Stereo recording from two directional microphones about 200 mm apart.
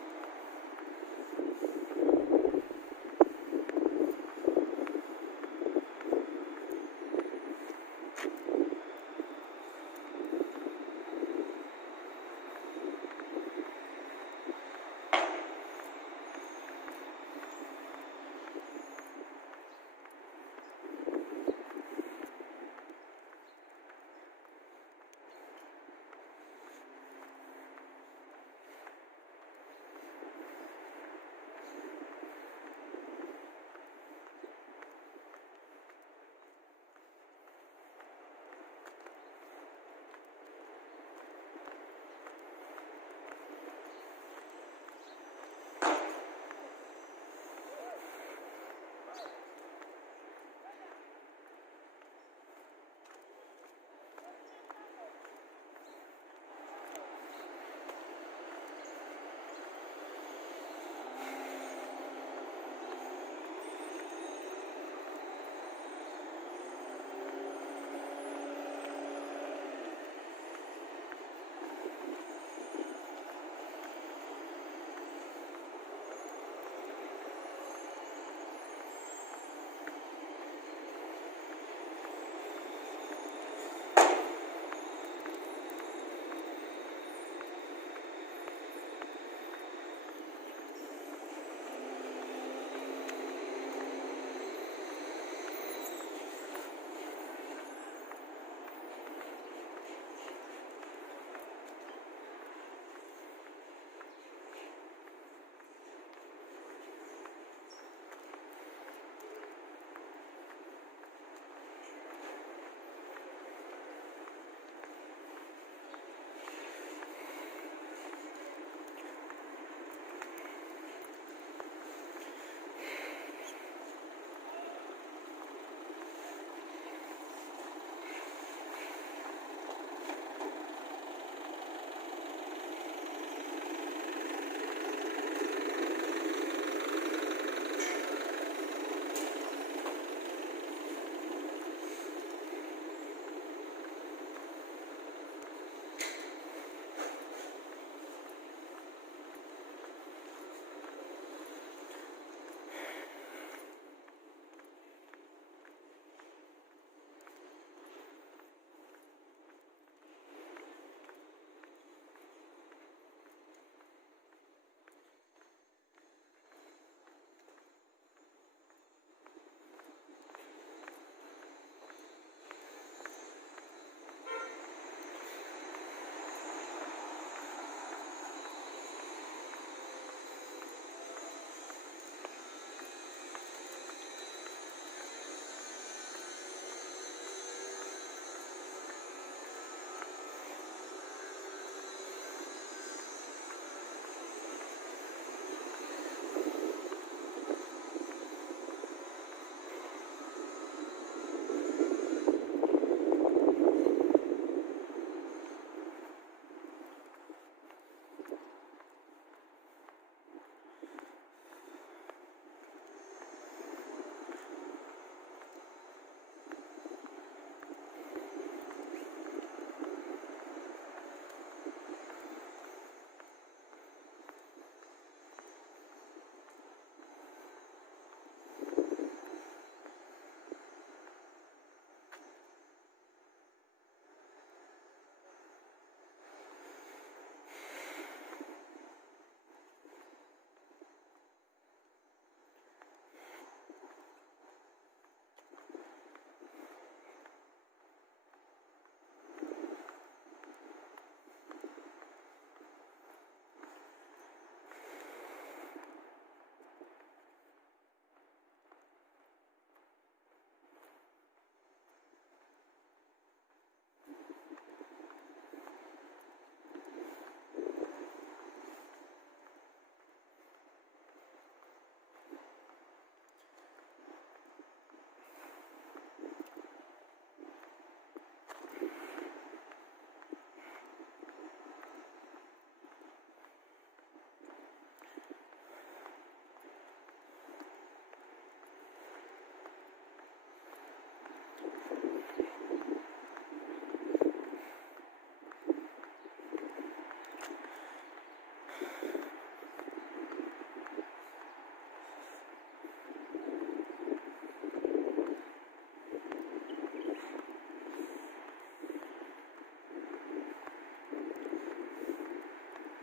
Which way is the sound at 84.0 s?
15° right (ahead or behind).